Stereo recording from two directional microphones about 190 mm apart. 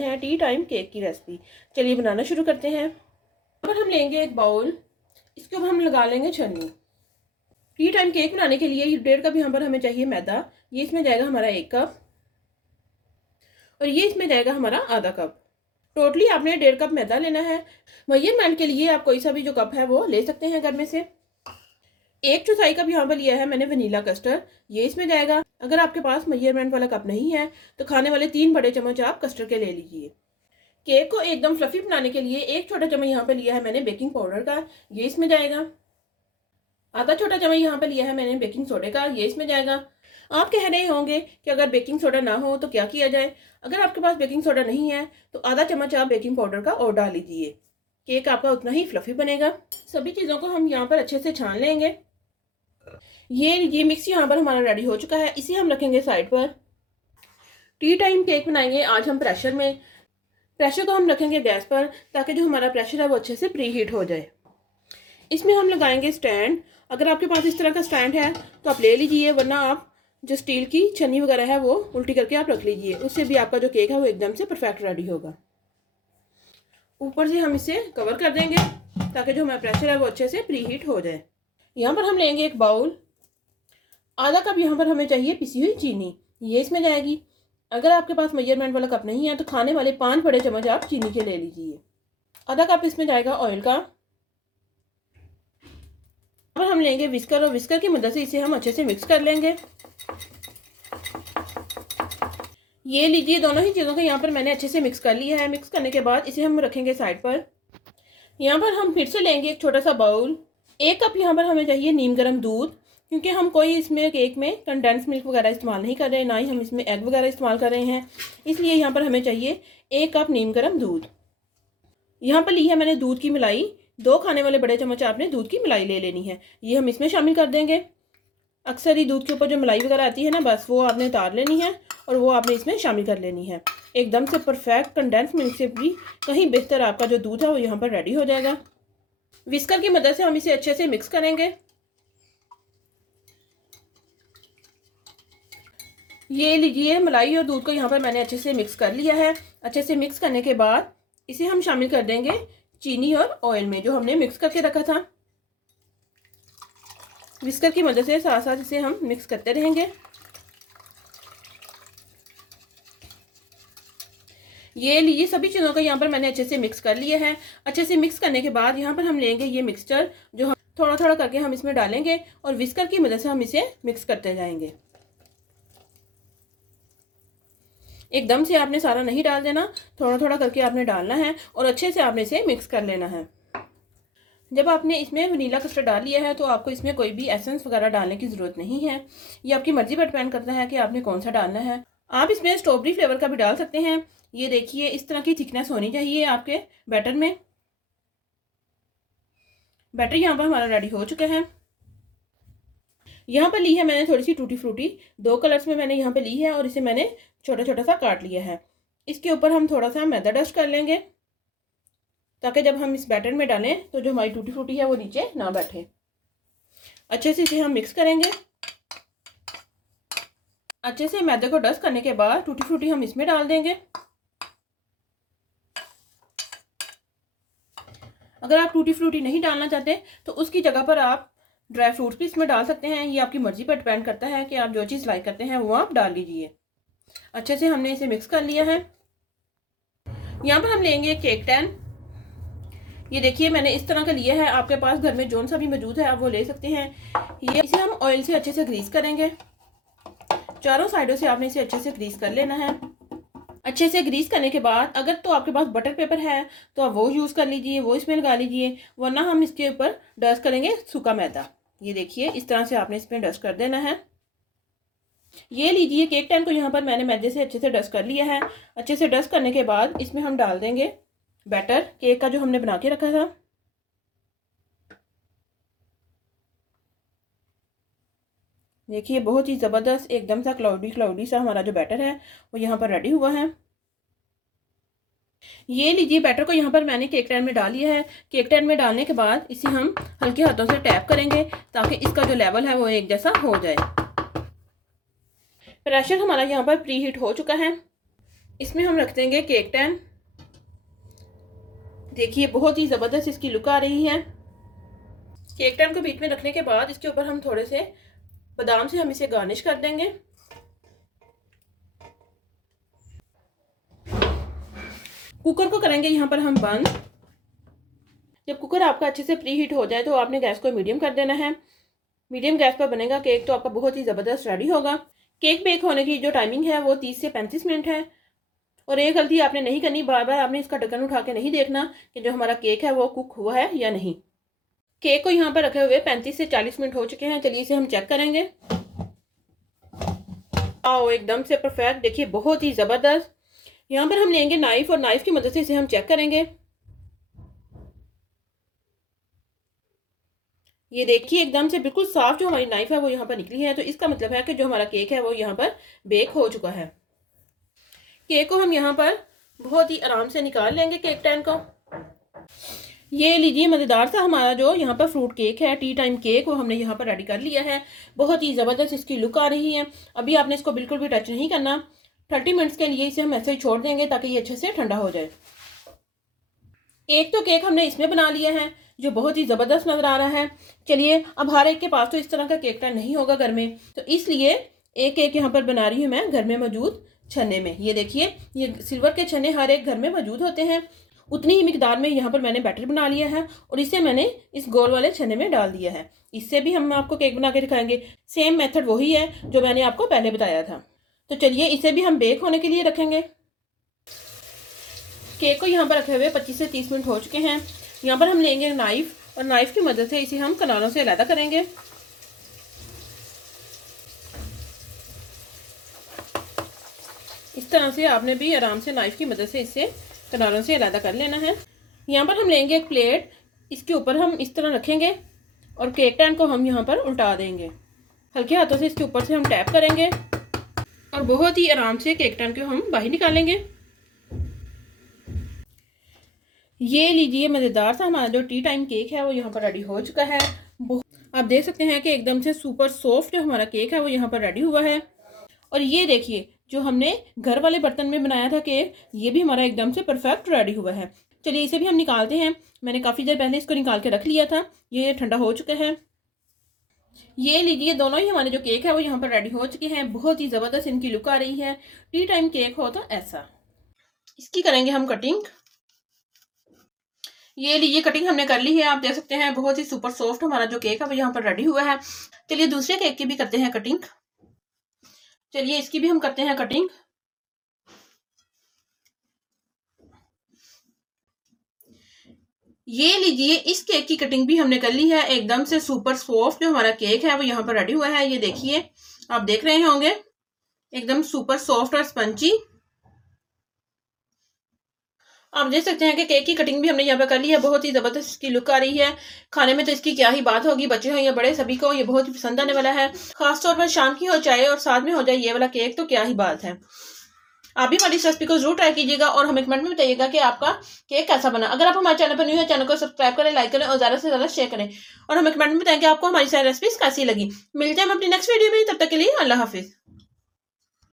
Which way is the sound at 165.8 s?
50° left (ahead or behind).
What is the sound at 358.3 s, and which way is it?
A woman's voice, 55° left (ahead or behind).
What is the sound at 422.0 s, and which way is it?
A woman's voice, 40° left (ahead or behind).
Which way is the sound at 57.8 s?
10° left (ahead or behind).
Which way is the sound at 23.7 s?
55° left (ahead or behind).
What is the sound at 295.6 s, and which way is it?
Speech, 5° left (ahead or behind).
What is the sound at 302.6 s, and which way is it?
A woman's voice, 30° left (ahead or behind).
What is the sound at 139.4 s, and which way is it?
Speech, 50° left (ahead or behind).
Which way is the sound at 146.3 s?
50° left (ahead or behind).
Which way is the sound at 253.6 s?
45° left (ahead or behind).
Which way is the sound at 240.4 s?
60° left (ahead or behind).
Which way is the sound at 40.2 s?
40° left (ahead or behind).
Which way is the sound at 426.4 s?
40° left (ahead or behind).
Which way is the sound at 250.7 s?
50° left (ahead or behind).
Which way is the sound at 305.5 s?
60° left (ahead or behind).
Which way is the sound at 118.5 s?
35° left (ahead or behind).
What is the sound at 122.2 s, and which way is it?
Speech, 35° left (ahead or behind).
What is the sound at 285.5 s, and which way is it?
A woman's voice, 35° left (ahead or behind).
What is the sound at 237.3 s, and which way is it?
A woman's voice, 50° left (ahead or behind).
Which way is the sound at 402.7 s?
35° left (ahead or behind).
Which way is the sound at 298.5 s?
55° left (ahead or behind).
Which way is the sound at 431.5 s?
45° left (ahead or behind).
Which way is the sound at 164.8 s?
50° left (ahead or behind).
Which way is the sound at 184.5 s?
50° left (ahead or behind).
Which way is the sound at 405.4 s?
35° left (ahead or behind).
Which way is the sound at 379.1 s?
35° left (ahead or behind).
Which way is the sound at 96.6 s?
40° left (ahead or behind).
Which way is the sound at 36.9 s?
70° left (ahead or behind).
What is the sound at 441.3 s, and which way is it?
A woman's voice, 40° left (ahead or behind).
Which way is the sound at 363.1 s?
35° left (ahead or behind).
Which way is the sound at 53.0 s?
25° left (ahead or behind).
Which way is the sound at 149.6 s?
50° left (ahead or behind).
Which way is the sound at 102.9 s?
40° left (ahead or behind).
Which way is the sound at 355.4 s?
40° left (ahead or behind).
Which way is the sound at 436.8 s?
40° left (ahead or behind).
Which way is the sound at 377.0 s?
15° left (ahead or behind).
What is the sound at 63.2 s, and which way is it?
Speech, 15° left (ahead or behind).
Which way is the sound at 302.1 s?
50° left (ahead or behind).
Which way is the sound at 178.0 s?
50° left (ahead or behind).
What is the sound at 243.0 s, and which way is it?
A woman's voice, 50° left (ahead or behind).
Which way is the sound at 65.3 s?
25° left (ahead or behind).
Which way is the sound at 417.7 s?
55° left (ahead or behind).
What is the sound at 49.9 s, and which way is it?
Speech, 60° left (ahead or behind).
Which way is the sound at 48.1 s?
50° left (ahead or behind).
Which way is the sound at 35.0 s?
75° left (ahead or behind).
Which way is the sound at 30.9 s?
65° left (ahead or behind).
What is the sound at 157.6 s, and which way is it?
A woman's voice, 50° left (ahead or behind).